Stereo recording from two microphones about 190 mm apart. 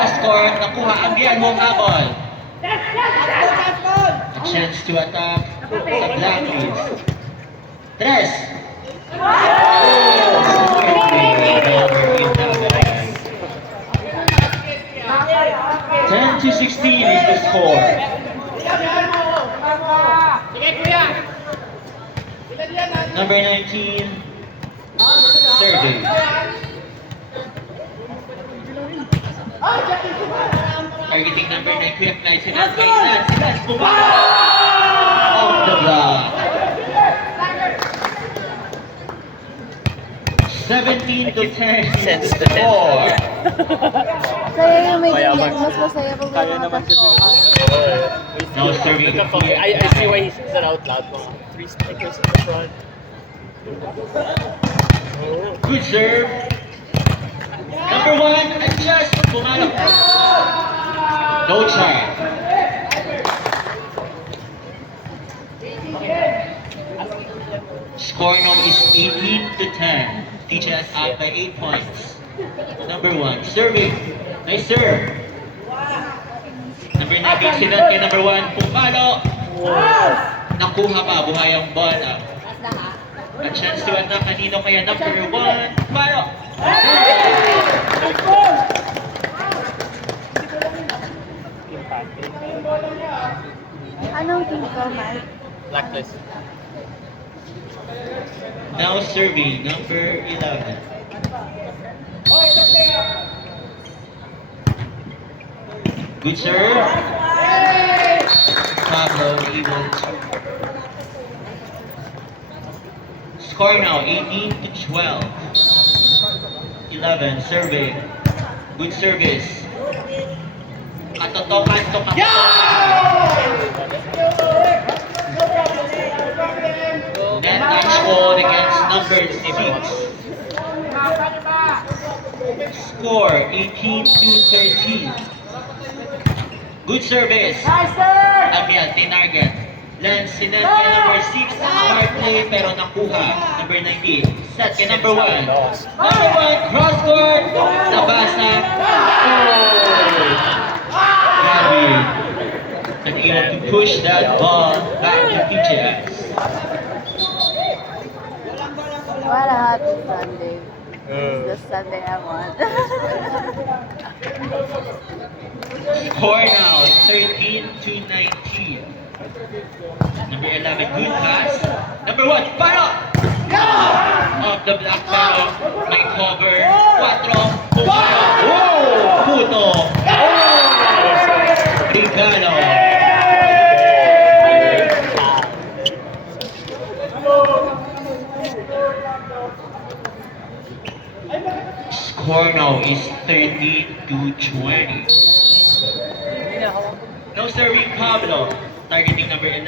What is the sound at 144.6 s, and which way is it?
A man's voice, 25° right (ahead or behind).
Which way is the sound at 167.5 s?
25° right (ahead or behind).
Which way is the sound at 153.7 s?
25° right (ahead or behind).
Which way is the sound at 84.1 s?
25° right (ahead or behind).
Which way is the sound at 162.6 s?
15° left (ahead or behind).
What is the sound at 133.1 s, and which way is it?
A man's voice, 25° right (ahead or behind).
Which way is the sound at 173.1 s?
10° right (ahead or behind).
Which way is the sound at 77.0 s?
25° right (ahead or behind).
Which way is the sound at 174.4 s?
25° right (ahead or behind).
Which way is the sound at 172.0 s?
25° right (ahead or behind).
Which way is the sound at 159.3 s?
15° left (ahead or behind).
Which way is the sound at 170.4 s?
25° right (ahead or behind).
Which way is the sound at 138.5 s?
25° right (ahead or behind).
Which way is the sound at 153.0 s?
25° right (ahead or behind).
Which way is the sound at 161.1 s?
55° right (ahead or behind).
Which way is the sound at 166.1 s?
25° right (ahead or behind).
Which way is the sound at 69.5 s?
25° right (ahead or behind).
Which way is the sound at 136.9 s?
25° right (ahead or behind).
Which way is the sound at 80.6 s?
25° right (ahead or behind).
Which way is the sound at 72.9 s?
25° right (ahead or behind).